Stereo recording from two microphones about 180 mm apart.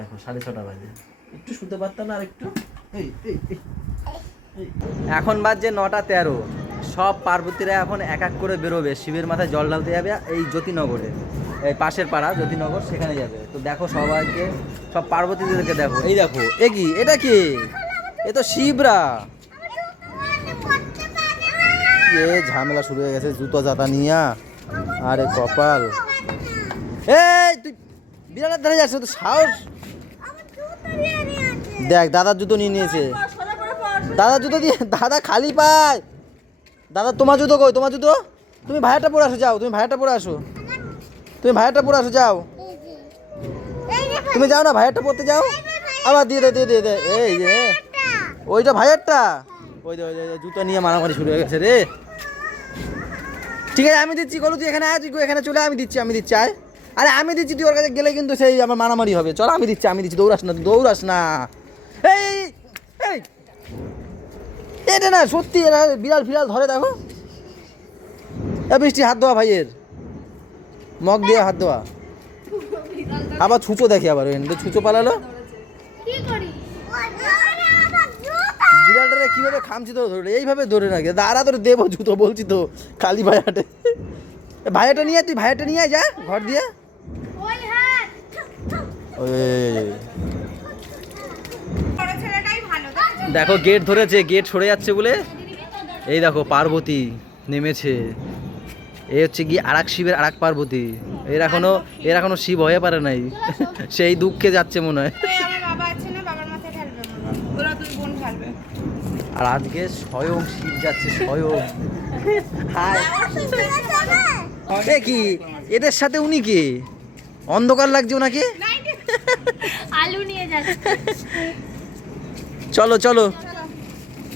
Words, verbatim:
এখন সাড়ে ছটা বাজে, একটু শুতে পারতাম না আর একটু। এখন বাজছে নটা তেরো। সব পার্বতীরা এখন এক এক করে বেরোবে, শিবের মাথায় জল ঢালতে যাবে এই জ্যোতিনগরে, এই পাশের পাড়া জ্যোতিনগর, সেখানে যাবে। তো দেখো সবাইকে, সব পার্বতীদেরকে দেখো, এই দেখো এ কি, এটা কি, এ তো শিবরা। এ ঝামেলা শুরু হয়ে গেছে, জুতো জাতা নিয়া, আরে কপাল। এই তুই বিড়ালের ধারে যাচ্ছ তো সাহস, দেখ দাদার জুতো নিয়ে নিয়েছে, দাদার জুতো দিয়ে, দাদা খালি পায়। দাদা তোমার জুতো কই, তোমার জুতো, তুমি ভাইয়াটা পরে আসো, যাও তুমি ভাইয়াটা পরে আসো, তুমি ভাইয়াটা পরে আসো, যাও তুমি যাও না, ভাইয়াটা পরতে যাও। আবার দিয়ে দে দিয়ে দে দে, এই যে ওইটা ভাইয়ারটা, ওই যে ওই যে জুতো নিয়ে মারামারি শুরু হয়ে গেছে রে। ঠিক আছে আমি দিচ্ছি, গলু তুই এখানে আয়, তুই এখানে চলে, আমি দিচ্ছি আমি দিচ্ছি আয়। আরে আমি দিচ্ছি, তুই ওর কাছে গেলে কিন্তু সেই আমার মারামারি হবে। চল আমি দিচ্ছি আমি দিচ্ছি, দৌড়াস না দৌড়াস না। এই এই এটা না সত্যি, এরা বিড়াল ফিড়াল ধরে, দেখো এ বৃষ্টি হাত ধোয়া, ভাইয়ের মগ দিয়ে হাত ধোয়া। আবার ছুঁচো দেখি, আবার ওই ছুঁচো পালালো, বিড়ালটা কিভাবে খামছি তো ধরে, এইভাবে ধরে নাকি দাঁড়া তোর দেবো জুতো, বলছি তো খালি ভাইয়াটে। ভাইয়াটা নিয়ে, তুই ভাইয়াটা নিয়ে যা ঘর দিয়ে। দেখো গেট ধরেছে, গেট সরে যাচ্ছে বলে। এই দেখো পার্বতী নেমেছে, এই হচ্ছে কি আরেক শিবের আরেক পার্বতী। এর এখনো এর এখনো শিব হয়ে পারে নাই, সেই দুঃখে যাচ্ছে মনে হয়। আর আজকে স্বয়ং শিব যাচ্ছে, স্বয়ং। কি এদের সাথে উনি কে, অন্ধকার লাগছে ওনাকে, আলু নিয়ে যাচ্ছে। চলো চলো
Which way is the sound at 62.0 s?
5° left (ahead or behind).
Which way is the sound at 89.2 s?
10° left (ahead or behind).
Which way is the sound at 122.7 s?
5° left (ahead or behind).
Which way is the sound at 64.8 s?
5° left (ahead or behind).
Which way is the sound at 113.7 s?
15° right (ahead or behind).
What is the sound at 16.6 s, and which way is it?
Speech, 15° left (ahead or behind).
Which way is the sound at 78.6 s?
5° left (ahead or behind).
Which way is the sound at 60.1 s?
5° left (ahead or behind).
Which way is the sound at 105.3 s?
20° right (ahead or behind).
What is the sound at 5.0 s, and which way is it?
Speech, 5° right (ahead or behind).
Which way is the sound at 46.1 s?
10° left (ahead or behind).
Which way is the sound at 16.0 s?
35° left (ahead or behind).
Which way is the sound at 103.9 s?
5° left (ahead or behind).